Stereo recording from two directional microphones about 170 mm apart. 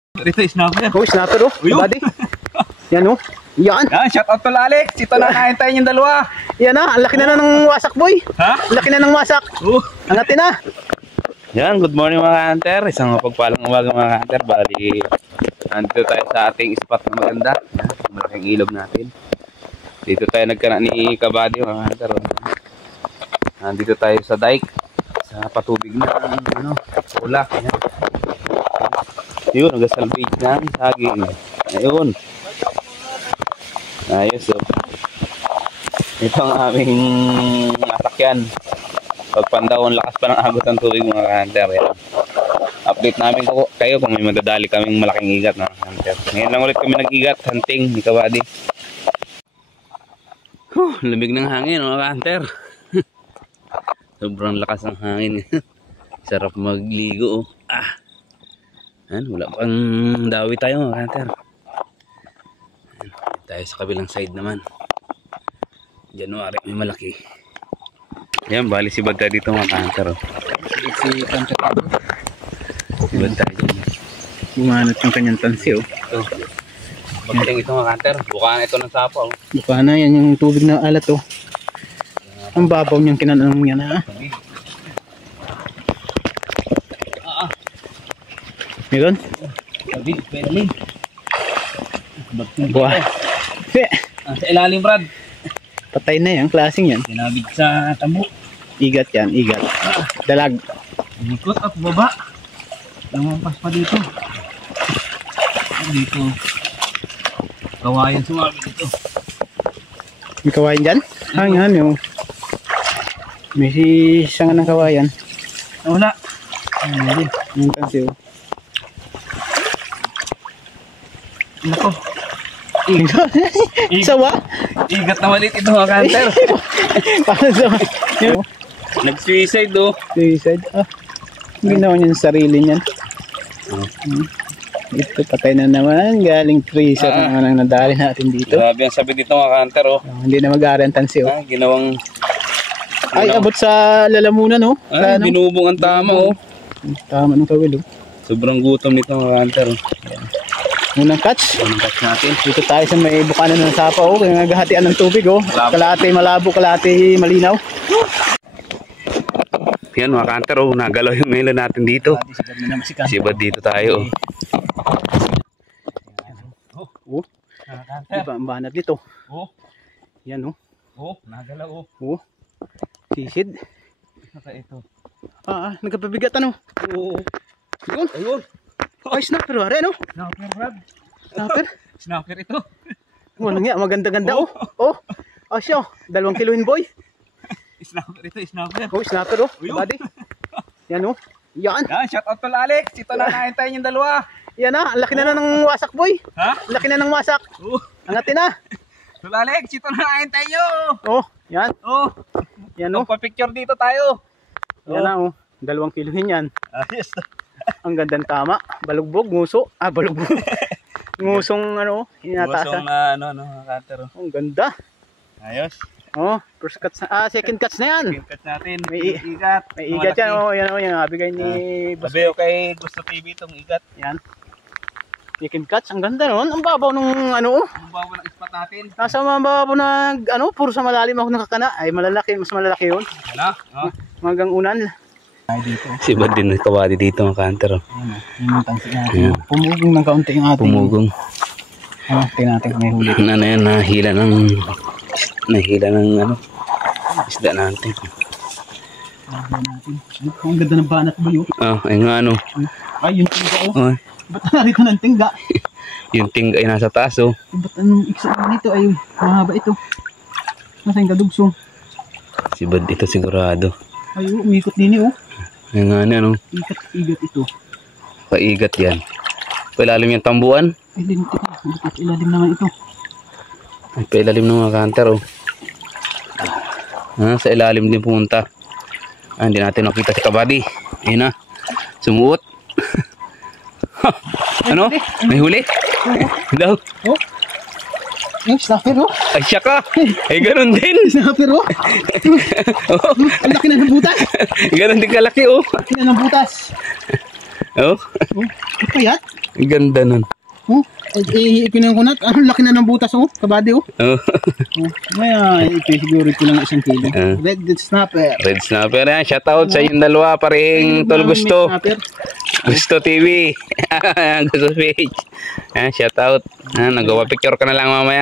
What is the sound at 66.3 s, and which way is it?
Speech, 15° left (ahead or behind).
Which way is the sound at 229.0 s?
15° left (ahead or behind).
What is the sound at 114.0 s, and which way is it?
Speech, 10° left (ahead or behind).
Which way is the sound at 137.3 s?
5° right (ahead or behind).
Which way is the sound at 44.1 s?
5° right (ahead or behind).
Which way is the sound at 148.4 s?
35° right (ahead or behind).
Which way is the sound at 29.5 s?
10° right (ahead or behind).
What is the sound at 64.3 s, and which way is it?
Speech, centre (ahead or behind).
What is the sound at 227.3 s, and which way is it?
Speech, 5° left (ahead or behind).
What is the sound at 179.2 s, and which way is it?
Speech, 55° left (ahead or behind).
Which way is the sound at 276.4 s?
15° right (ahead or behind).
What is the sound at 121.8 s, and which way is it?
Speech, 15° right (ahead or behind).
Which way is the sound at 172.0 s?
25° left (ahead or behind).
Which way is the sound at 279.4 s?
Centre (ahead or behind).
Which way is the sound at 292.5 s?
10° right (ahead or behind).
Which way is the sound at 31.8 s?
20° right (ahead or behind).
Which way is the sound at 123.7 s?
Centre (ahead or behind).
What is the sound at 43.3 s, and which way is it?
Speech, 10° right (ahead or behind).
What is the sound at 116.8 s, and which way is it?
Speech, 5° left (ahead or behind).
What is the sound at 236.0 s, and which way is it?
Speech, 5° left (ahead or behind).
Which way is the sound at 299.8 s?
15° right (ahead or behind).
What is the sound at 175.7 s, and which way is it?
Speech, 50° left (ahead or behind).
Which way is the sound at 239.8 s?
15° right (ahead or behind).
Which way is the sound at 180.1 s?
20° left (ahead or behind).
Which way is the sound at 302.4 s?
50° right (ahead or behind).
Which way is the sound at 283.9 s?
5° right (ahead or behind).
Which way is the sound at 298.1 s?
5° right (ahead or behind).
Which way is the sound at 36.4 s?
25° right (ahead or behind).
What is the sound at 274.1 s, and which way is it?
Speech, 10° right (ahead or behind).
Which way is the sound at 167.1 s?
15° left (ahead or behind).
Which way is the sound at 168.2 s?
10° left (ahead or behind).